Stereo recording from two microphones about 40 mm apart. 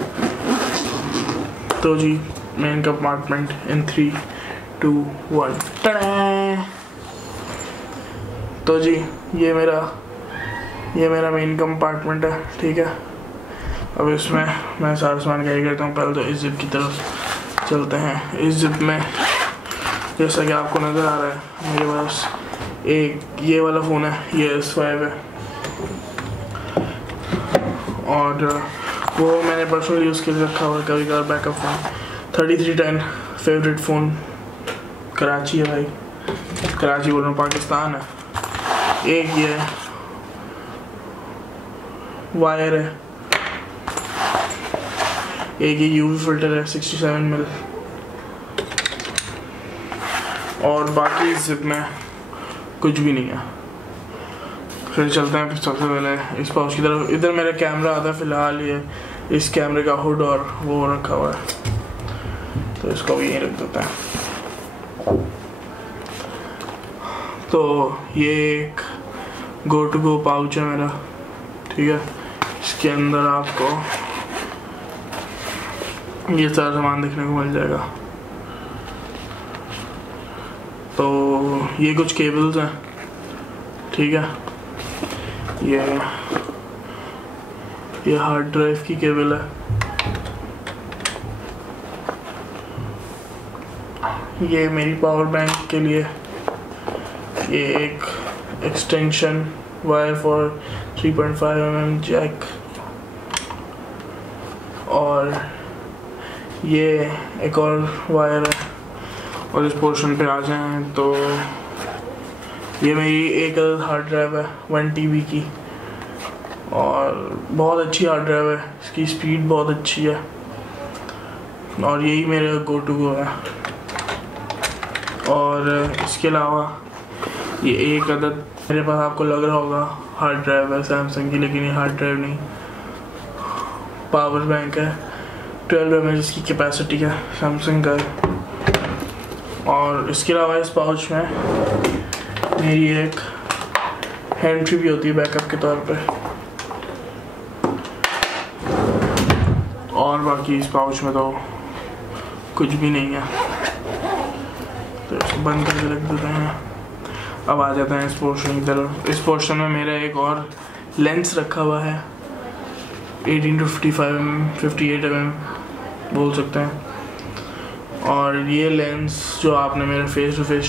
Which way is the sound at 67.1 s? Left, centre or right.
Right.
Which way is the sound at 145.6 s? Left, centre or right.
Right.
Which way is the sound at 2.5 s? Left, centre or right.
Right.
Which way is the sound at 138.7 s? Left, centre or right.
Right.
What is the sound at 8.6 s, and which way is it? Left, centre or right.
Speech, right.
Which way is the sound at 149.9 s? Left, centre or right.
Right.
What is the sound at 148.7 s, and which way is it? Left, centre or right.
Drawer open or close, centre.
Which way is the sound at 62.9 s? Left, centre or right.
Right.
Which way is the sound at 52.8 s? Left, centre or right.
Right.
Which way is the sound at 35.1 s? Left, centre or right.
Centre.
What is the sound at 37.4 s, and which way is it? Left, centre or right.
Speech, right.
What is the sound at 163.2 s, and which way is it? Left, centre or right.
Speech, right.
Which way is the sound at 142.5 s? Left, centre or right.
Right.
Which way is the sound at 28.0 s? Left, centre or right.
Centre.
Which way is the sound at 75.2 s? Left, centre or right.
Right.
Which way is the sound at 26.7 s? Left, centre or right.
Centre.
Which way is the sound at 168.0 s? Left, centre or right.
Right.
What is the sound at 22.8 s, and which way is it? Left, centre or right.
Speech, right.